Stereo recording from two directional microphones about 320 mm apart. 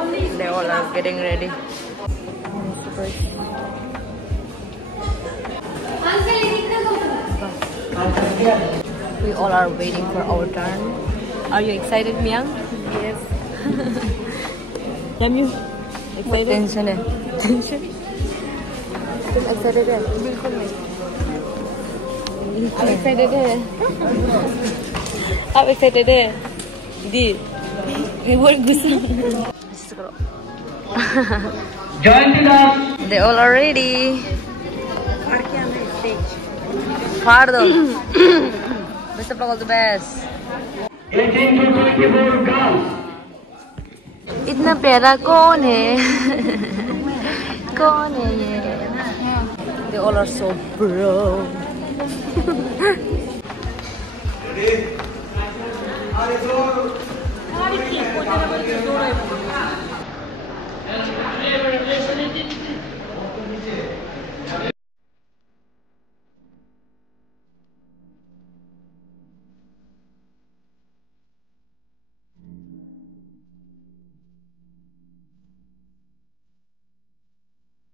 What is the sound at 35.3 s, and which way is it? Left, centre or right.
Music, left.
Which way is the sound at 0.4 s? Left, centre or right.
Centre.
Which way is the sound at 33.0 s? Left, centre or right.
Centre.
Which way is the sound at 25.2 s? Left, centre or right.
Centre.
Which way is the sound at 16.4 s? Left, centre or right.
Centre.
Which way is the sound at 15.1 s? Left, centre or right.
Centre.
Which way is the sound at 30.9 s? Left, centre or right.
Centre.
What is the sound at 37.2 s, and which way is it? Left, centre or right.
A woman's voice, centre.